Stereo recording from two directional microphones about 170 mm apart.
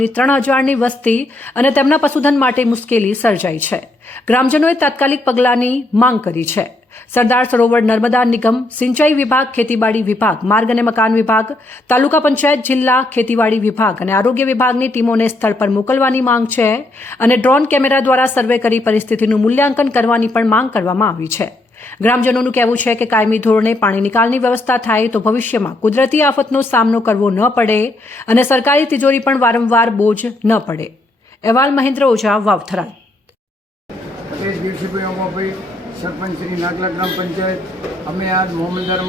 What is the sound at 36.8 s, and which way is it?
A man's voice, 25° right (ahead or behind).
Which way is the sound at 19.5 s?
10° left (ahead or behind).